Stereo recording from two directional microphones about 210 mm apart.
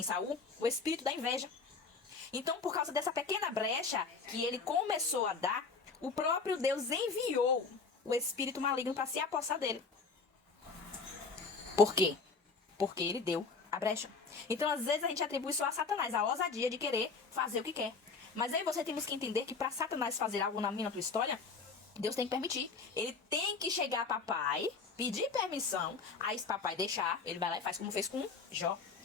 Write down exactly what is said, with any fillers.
Saul, o espírito da inveja. Então, por causa dessa pequena brecha que ele começou a dar, o próprio Deus enviou o espírito maligno para se apossar dele. Por quê? Porque ele deu a brecha. Então, às vezes, a gente atribui só a Satanás a ousadia de querer fazer o que quer. Mas aí você temos que entender que para Satanás fazer algo na minha, na tua história, Deus tem que permitir. Ele tem que chegar a papai, pedir permissão, aí se papai deixar, ele vai lá e faz como fez com Jó.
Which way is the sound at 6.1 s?
15° right (ahead or behind).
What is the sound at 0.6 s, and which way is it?
Speech, 15° right (ahead or behind).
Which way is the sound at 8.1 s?
15° right (ahead or behind).